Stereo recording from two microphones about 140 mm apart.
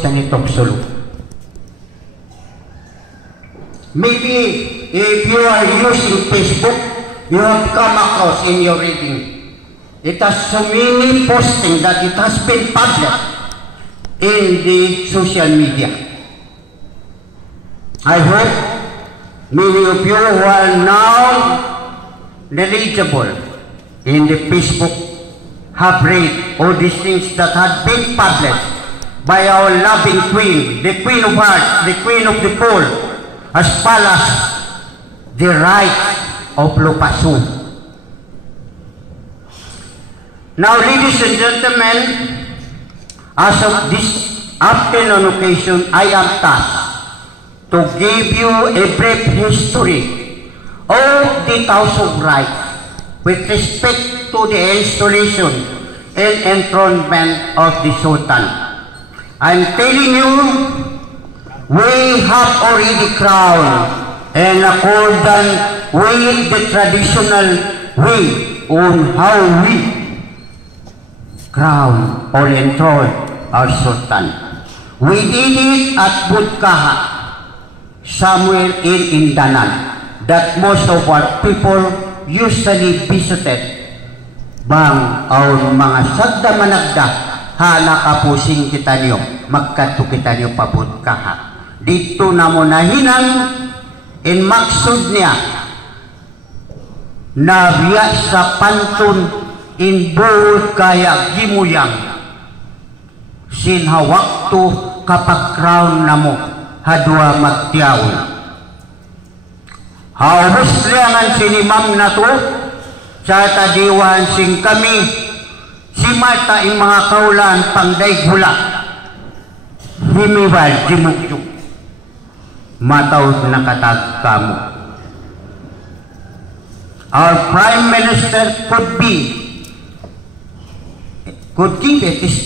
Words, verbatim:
Sangit absolute. Maybe if you are using Facebook, you have come across in your reading. It has so many postings that it has been published in the social media. I hope many of you who are now knowledgeable in the Facebook have read all these things that had been published by our loving Queen, the Queen of Hearts, the Queen of the Poor, as well as the rights of Lupasu. Now, ladies and gentlemen, as of this afternoon occasion, I am tasked to give you a brief history of the House of Rights with respect to the installation and enthronement of the Sultan. I'm telling you, we have already crowned in accordance with the traditional way on how we crown or enthrone our Sultan. We did it at Budkaha, somewhere in Indanan, that most of our people usually visited. Bang our mga sagda managda, hala kapusing kita niyo, magkato kita niyo pabot ka ha. Dito na mo nahinan, in maksud niya, nabiya sa pantun, in buod kaya gimuyang, sinhawak to kapag crown na mo, hadwa magtiyaw. Hawas liangan sinimam na to, sa tadiwan sing kami, si Marta yung mga kaulan pangday gula. Himiwal, jimugyok. Matawag na katagka mo. Our Prime Minister could be, could give a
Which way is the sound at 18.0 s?
30° right (ahead or behind).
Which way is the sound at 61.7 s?
25° right (ahead or behind).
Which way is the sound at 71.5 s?
25° right (ahead or behind).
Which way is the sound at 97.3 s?
15° right (ahead or behind).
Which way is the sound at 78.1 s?
30° right (ahead or behind).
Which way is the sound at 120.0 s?
15° right (ahead or behind).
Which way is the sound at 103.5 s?
15° right (ahead or behind).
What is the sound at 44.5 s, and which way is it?
A man's voice, 15° right (ahead or behind).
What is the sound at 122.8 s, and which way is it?
A man's voice, 15° right (ahead or behind).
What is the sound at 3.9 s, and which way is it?
A man's voice, 30° right (ahead or behind).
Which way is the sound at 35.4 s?
20° right (ahead or behind).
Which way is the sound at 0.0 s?
35° right (ahead or behind).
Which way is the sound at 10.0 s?
35° right (ahead or behind).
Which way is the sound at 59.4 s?
20° right (ahead or behind).